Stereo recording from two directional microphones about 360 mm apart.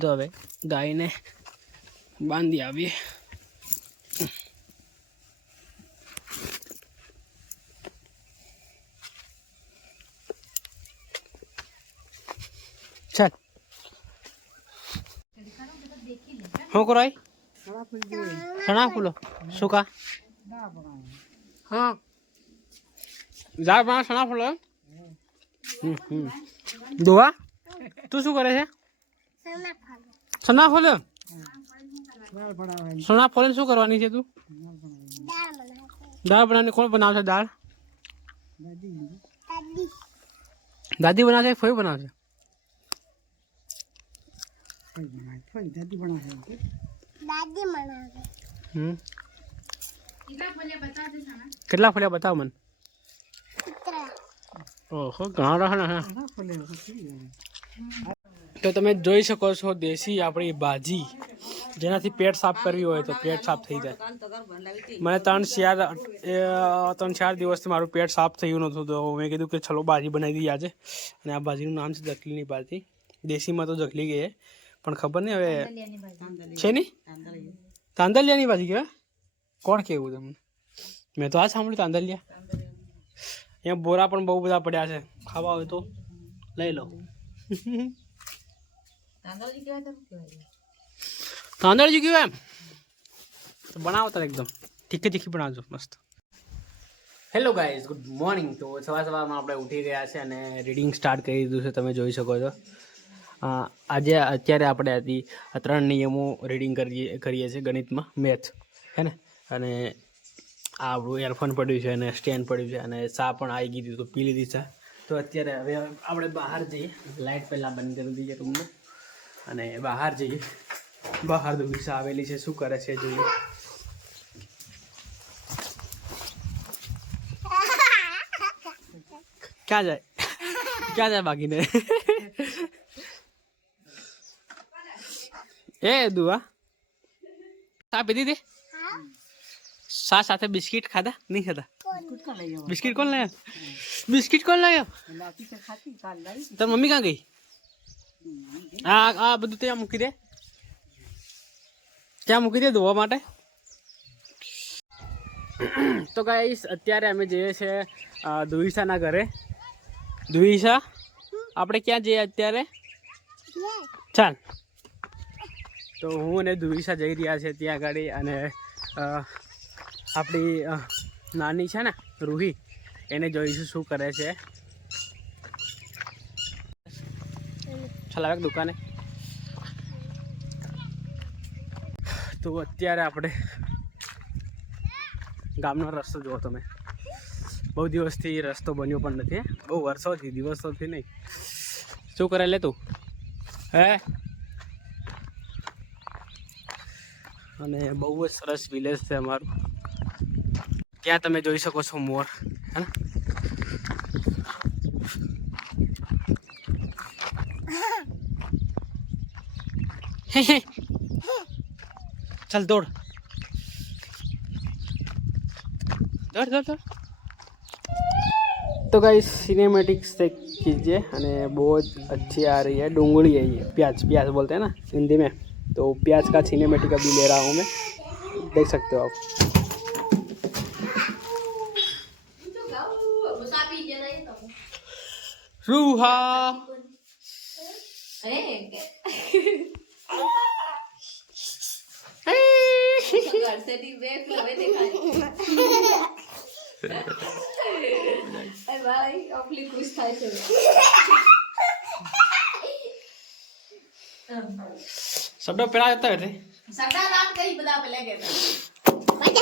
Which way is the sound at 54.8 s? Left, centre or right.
Centre.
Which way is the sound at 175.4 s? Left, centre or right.
Centre.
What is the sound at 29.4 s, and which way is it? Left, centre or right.
A child's voice, right.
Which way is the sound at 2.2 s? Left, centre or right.
Centre.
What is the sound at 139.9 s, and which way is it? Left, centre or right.
Speech, centre.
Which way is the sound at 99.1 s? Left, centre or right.
Centre.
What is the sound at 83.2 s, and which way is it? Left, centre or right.
Speech, centre.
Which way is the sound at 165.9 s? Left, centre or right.
Centre.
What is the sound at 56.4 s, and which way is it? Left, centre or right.
Speech, centre.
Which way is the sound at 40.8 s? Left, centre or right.
Centre.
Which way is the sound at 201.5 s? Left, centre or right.
Centre.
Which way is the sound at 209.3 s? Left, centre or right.
Centre.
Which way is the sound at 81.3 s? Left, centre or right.
Centre.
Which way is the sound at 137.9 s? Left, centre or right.
Centre.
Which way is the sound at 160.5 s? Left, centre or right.
Centre.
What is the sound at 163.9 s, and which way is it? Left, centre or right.
A child's voice, centre.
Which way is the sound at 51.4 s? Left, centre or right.
Centre.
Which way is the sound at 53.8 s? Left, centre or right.
Centre.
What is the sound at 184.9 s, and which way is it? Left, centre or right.
Splash, right.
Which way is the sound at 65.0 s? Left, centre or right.
Centre.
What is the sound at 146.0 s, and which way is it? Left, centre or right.
Speech, centre.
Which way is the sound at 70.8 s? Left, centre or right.
Centre.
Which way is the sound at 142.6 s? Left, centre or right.
Centre.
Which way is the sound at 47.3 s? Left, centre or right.
Centre.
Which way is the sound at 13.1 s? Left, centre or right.
Centre.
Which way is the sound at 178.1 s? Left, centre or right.
Centre.